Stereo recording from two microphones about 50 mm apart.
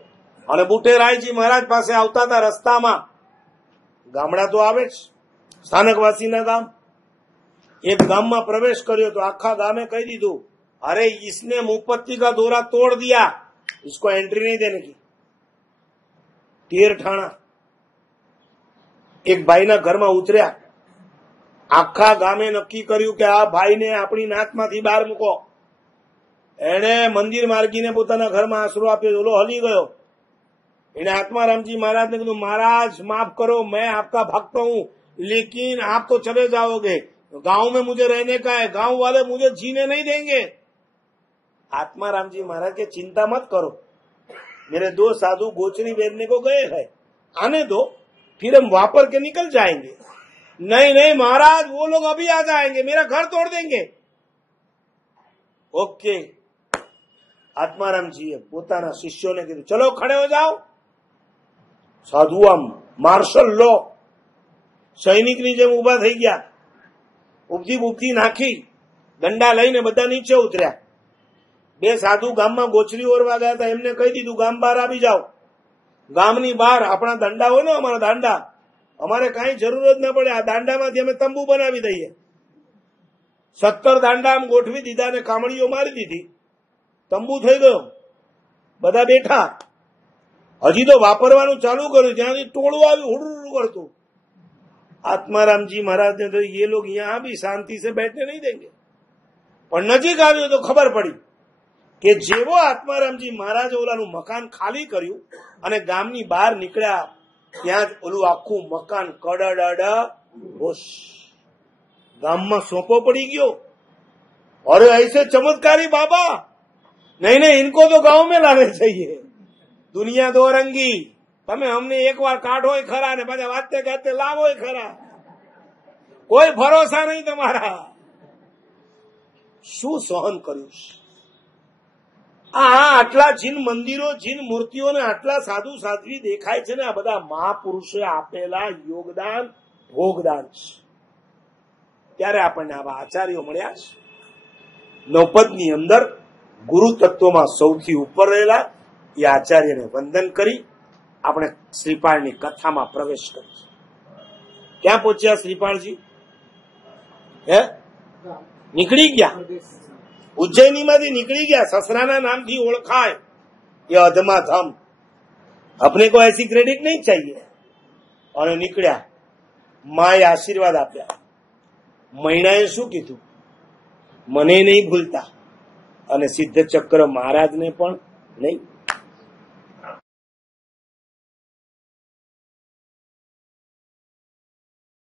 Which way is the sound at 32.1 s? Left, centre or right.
Centre.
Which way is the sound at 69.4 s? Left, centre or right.
Centre.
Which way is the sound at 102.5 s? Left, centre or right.
Centre.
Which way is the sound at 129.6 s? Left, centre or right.
Centre.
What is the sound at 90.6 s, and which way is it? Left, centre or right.
A man's voice, centre.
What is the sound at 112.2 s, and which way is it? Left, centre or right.
A man's voice, right.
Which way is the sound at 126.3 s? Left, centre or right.
Centre.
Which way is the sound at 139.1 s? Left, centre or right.
Right.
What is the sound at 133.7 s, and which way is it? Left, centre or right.
A man's voice, centre.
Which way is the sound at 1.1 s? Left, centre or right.
Centre.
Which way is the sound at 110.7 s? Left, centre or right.
Centre.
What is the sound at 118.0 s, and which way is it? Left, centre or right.
Speech, right.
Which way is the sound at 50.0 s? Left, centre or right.
Left.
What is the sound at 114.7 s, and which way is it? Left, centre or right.
Speech, centre.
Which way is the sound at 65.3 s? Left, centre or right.
Centre.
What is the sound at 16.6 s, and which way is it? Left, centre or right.
A man's voice, centre.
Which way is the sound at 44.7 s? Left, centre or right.
Centre.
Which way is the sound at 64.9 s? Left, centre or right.
Right.